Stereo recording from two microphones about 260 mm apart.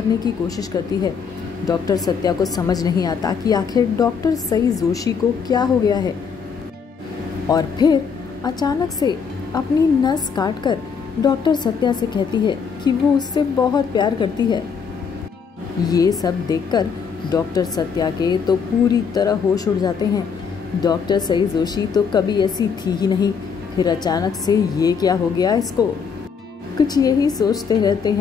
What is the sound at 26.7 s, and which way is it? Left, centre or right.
Speech, centre.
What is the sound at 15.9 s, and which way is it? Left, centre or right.
Speech, centre.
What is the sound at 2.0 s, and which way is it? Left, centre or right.
A woman's voice, centre.